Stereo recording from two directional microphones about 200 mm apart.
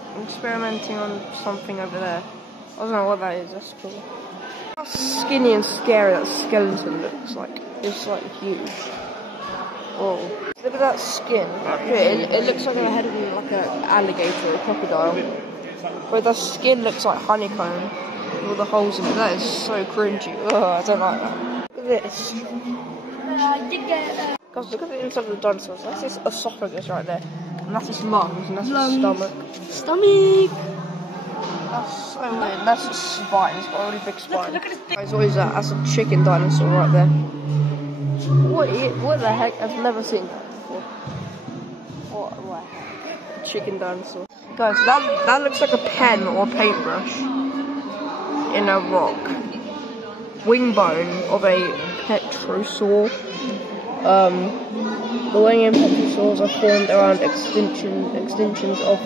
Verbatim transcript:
I'm experimenting on something over there. I don't know what that is, that's cool. How skinny and scary that skeleton looks like. It's like huge. Whoa. Look at that skin. It, it looks like the head of like an alligator or a crocodile. But the skin looks like honeycomb. With all the holes in it. That is so cringy. Ugh, I don't like that. Look at this. I did get uh... Guys, look at the inside of the dinosaurs. That's his esophagus right there. And that's his lungs, and that's lungs. his stomach. Stomach! That's so weird. And that's his spine. He's got a really big spine. Look, look at his big... Guys, what is that? That's a chicken dinosaur right there. What, what the heck? I've never seen that before. What the heck? Chicken dinosaur. Guys, that, that looks like a pen or a paintbrush in a rock. Wing bone of a petrosaur. Um, the wing and petrosaurs are formed around extinction, extinctions of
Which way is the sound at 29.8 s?
30° left (ahead or behind).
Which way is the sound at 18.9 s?
Centre (ahead or behind).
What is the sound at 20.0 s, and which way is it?
Speech, centre (ahead or behind).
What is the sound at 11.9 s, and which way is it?
A woman's voice, 15° left (ahead or behind).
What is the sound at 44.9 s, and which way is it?
A woman's voice, 10° left (ahead or behind).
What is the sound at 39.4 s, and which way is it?
A woman's voice, 10° right (ahead or behind).